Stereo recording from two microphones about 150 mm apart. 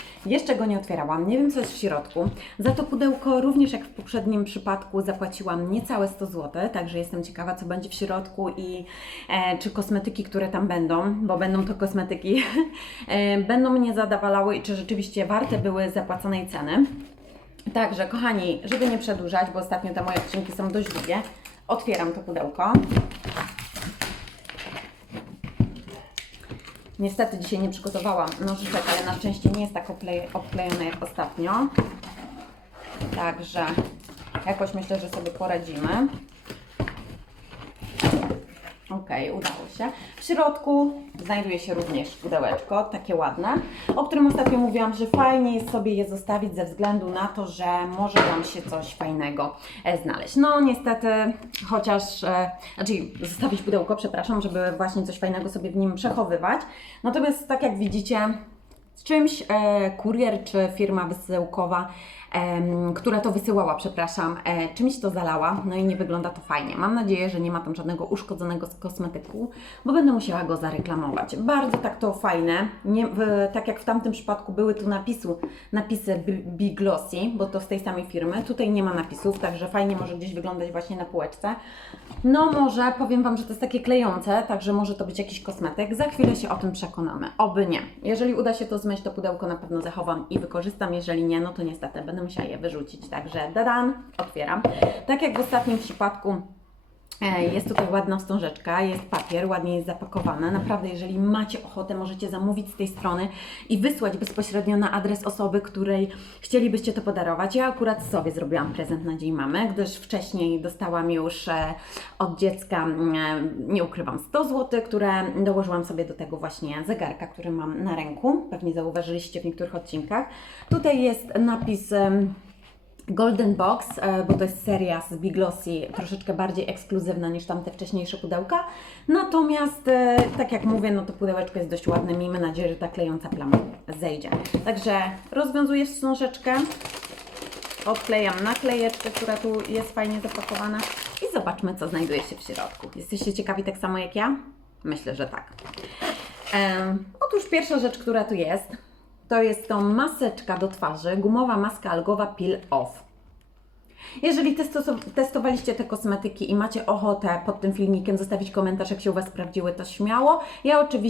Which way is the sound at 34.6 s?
15° right (ahead or behind).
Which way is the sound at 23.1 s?
5° right (ahead or behind).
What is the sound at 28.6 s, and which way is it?
Speech, 10° left (ahead or behind).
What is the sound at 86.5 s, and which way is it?
Speech, 5° left (ahead or behind).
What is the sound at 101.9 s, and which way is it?
Speech, centre (ahead or behind).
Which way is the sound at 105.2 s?
15° right (ahead or behind).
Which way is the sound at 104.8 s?
Centre (ahead or behind).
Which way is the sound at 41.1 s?
Centre (ahead or behind).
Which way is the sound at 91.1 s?
Centre (ahead or behind).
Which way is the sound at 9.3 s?
Centre (ahead or behind).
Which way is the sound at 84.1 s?
10° right (ahead or behind).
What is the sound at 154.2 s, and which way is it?
Speech, 15° right (ahead or behind).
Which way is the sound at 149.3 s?
Centre (ahead or behind).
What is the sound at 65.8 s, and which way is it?
A woman's voice, centre (ahead or behind).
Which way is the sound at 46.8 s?
Centre (ahead or behind).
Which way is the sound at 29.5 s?
5° right (ahead or behind).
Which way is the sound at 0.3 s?
5° right (ahead or behind).